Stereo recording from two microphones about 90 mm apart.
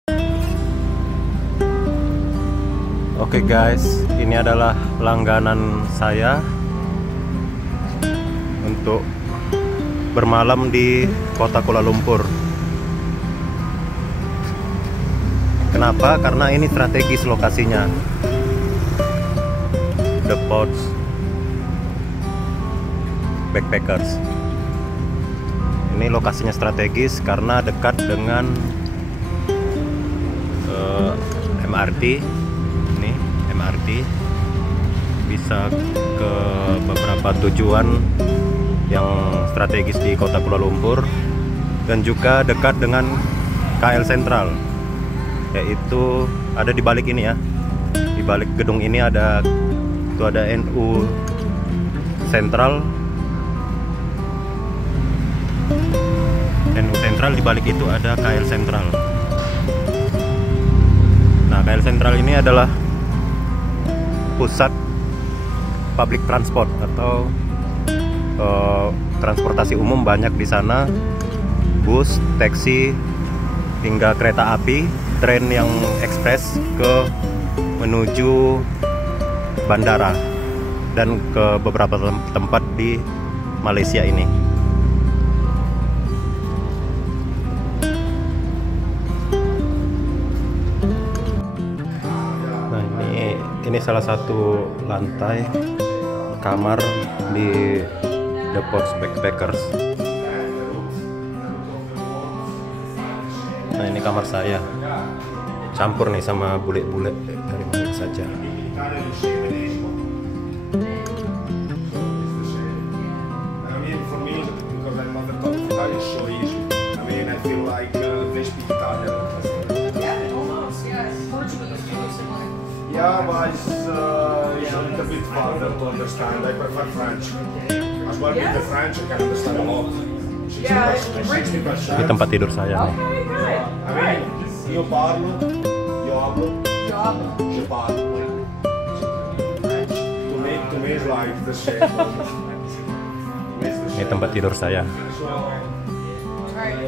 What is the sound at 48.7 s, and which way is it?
Speech, 10° right (ahead or behind).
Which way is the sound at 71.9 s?
10° right (ahead or behind).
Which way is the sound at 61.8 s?
5° right (ahead or behind).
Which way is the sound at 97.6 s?
Centre (ahead or behind).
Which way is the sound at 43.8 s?
Centre (ahead or behind).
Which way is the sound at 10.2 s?
10° right (ahead or behind).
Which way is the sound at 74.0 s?
10° right (ahead or behind).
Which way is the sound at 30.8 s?
5° right (ahead or behind).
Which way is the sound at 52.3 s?
15° right (ahead or behind).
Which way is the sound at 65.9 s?
25° right (ahead or behind).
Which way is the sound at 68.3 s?
25° right (ahead or behind).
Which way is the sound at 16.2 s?
25° right (ahead or behind).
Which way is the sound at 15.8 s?
5° right (ahead or behind).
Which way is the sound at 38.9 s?
Centre (ahead or behind).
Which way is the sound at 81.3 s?
25° right (ahead or behind).